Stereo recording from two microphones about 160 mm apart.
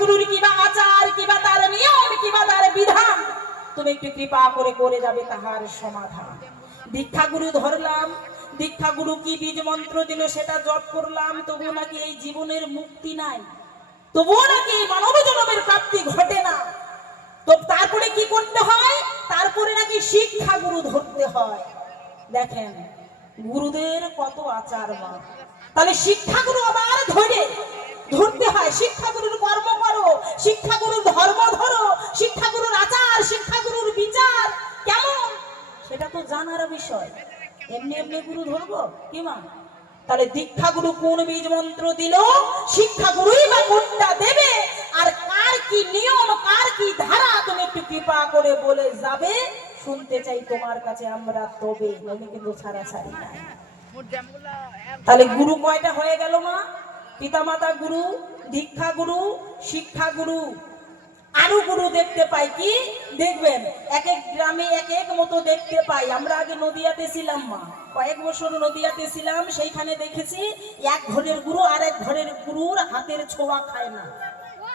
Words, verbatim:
গুরুর কিবা আচার কিবা তার নিয়ম কিবা তার বিধান তুমি একটু কৃপা করে করে যাবে তাহার সমাধান। দীক্ষা গুরু ধরলাম, দীক্ষা গুরু কি বীজ মন্ত্র দিল সেটা জপ করলাম, তবু নাকি এই জীবনের মুক্তি নাই, তবুও নাকি মানব জন্মের প্রাপ্তি ঘটে না। তো তারপরে কি করতে হয়? তারপরে নাকি শিক্ষা গুরু ধরতে হয়। দেখেন গুরুদের কত আচার মা। তাহলে শিক্ষা গুরু আবার ধরে ধরতে হয়। শিক্ষা গুরুর কর্ম করো, শিক্ষা গুরুর ধর্ম ধরো, শিক্ষা গুরুর আচার, শিক্ষা গুরুর বিচার কেমন সেটা তো জানার বিষয়। এমনি এমনি গুরু ধরবো কি মা? তাহলে দীক্ষা গুরু কোন বীজ মন্ত্র দিল, শিক্ষা গুরুই বা কোনটা দেবে, আর কার কি নিয়ম কার কি ধারা তুমি একটু কৃপা করে বলে যাবে। শুনতে চাই তোমার কাছে আমরা, তবে নইলে কিন্তু ছাড়া ছাড়ি নাই। তাহলে গুরু কয়টা হয়ে গেল মা? পিতামাতা গুরু, দীক্ষা গুরু, শিক্ষা গুরু, আরো গুরু দেখতে পাই। কি দেখবেন এক এক গ্রামে এক এক মতো দেখতে পাই। আমরা আগে নদিয়াতে ছিলাম মা, কয়েক বছর নদিয়াতে ছিলাম, সেইখানে দেখেছি এক ঘরের গুরু আর এক ঘরের গুরুর হাতের ছোঁয়া খায় না।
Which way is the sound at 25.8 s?
20° right (ahead or behind).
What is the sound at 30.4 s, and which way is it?
A woman's voice, 20° right (ahead or behind).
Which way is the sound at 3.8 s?
20° right (ahead or behind).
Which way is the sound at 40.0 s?
20° right (ahead or behind).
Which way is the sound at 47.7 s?
20° right (ahead or behind).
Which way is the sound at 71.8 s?
55° right (ahead or behind).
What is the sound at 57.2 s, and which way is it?
A woman's voice, 15° right (ahead or behind).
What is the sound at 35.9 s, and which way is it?
A woman's voice, 20° right (ahead or behind).